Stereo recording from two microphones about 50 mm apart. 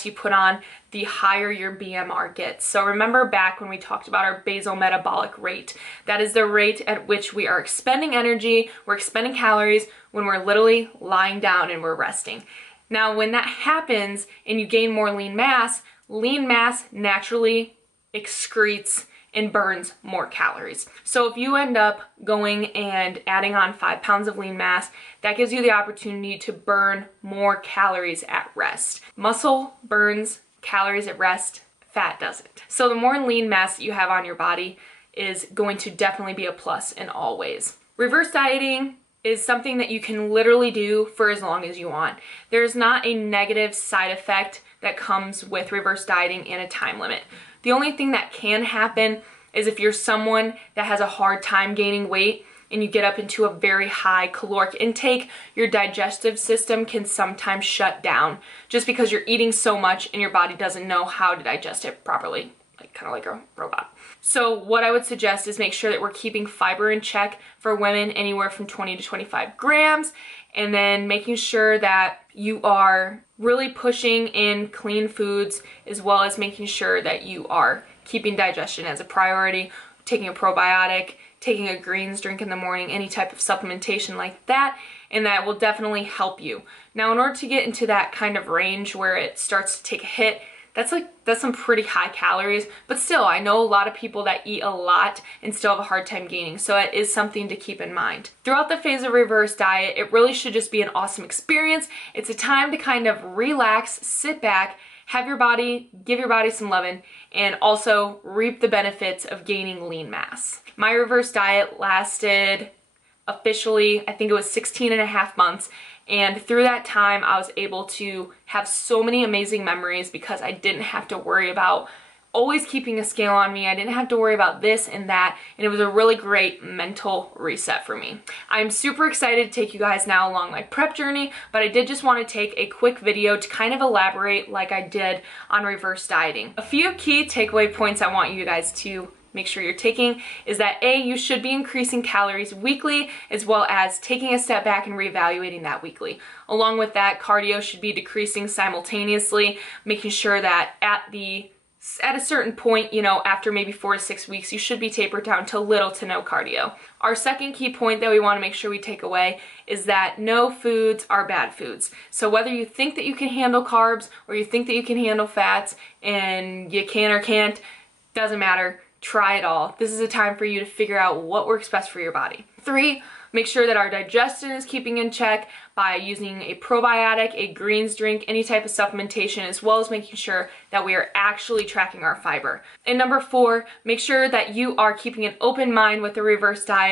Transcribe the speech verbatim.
you put on, the higher your B M R gets. So remember back when we talked about our basal metabolic rate. That is the rate at which we are expending energy, we're expending calories when we're literally lying down and we're resting. Now, when that happens and you gain more lean mass, lean mass naturally excretes and burns more calories. So if you end up going and adding on five pounds of lean mass, that gives you the opportunity to burn more calories at rest. Muscle burns calories at rest, fat doesn't. So the more lean mass that you have on your body is going to definitely be a plus in all ways. Reverse dieting is something that you can literally do for as long as you want. There's not a negative side effect that comes with reverse dieting and a time limit. The only thing that can happen is if you're someone that has a hard time gaining weight and you get up into a very high caloric intake, your digestive system can sometimes shut down just because you're eating so much and your body doesn't know how to digest it properly, like kind of like a robot. So what I would suggest is make sure that we're keeping fiber in check for women anywhere from twenty to twenty-five grams, and then making sure that you are really pushing in clean foods, as well as making sure that you are keeping digestion as a priority, taking a probiotic, taking a greens drink in the morning, any type of supplementation like that, and that will definitely help you. Now, in order to get into that kind of range where it starts to take a hit, that's like, that's some pretty high calories, but still, I know a lot of people that eat a lot and still have a hard time gaining, so it is something to keep in mind. Throughout the phase of reverse diet, it really should just be an awesome experience. It's a time to kind of relax, sit back, have your body, give your body some loving, and also reap the benefits of gaining lean mass. My reverse diet lasted officially, I think it was sixteen and a half months. And through that time, I was able to have so many amazing memories because I didn't have to worry about always keeping a scale on me. I didn't have to worry about this and that, and it was a really great mental reset for me. I'm super excited to take you guys now along my prep journey, but I did just want to take a quick video to kind of elaborate like I did on reverse dieting. A few key takeaway points I want you guys to make sure you're taking is that A, you should be increasing calories weekly, as well as taking a step back and reevaluating that weekly. Along with that, cardio should be decreasing simultaneously, making sure that at the at a certain point, you know, after maybe four to six weeks, you should be tapered down to little to no cardio. Our second key point that we want to make sure we take away is that no foods are bad foods. So whether you think that you can handle carbs or you think that you can handle fats and you can or can't, doesn't matter. Try it all. This is a time for you to figure out what works best for your body. Three, make sure that our digestion is keeping in check by using a probiotic, a greens drink, any type of supplementation, as well as making sure that we are actually tracking our fiber. And number four, make sure that you are keeping an open mind with the reverse diet.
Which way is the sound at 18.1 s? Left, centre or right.
Centre.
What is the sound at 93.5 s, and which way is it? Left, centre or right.
Speech, centre.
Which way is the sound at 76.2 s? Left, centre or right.
Centre.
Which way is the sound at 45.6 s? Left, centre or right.
Centre.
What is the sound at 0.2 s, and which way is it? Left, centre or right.
Speech, centre.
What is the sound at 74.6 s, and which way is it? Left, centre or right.
Speech, centre.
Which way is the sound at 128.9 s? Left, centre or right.
Centre.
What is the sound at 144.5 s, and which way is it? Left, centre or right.
A woman's voice, centre.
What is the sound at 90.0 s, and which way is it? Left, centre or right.
A woman's voice, centre.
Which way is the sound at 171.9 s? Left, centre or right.
Centre.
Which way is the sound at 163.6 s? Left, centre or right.
Centre.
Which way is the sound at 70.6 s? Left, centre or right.
Centre.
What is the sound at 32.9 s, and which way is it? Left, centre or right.
A woman's voice, centre.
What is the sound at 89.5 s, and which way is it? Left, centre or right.
Speech, centre.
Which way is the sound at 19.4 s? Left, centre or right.
Centre.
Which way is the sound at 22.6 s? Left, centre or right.
Centre.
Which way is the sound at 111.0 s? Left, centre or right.
Centre.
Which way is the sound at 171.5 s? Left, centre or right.
Centre.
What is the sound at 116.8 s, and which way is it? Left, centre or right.
Speech, centre.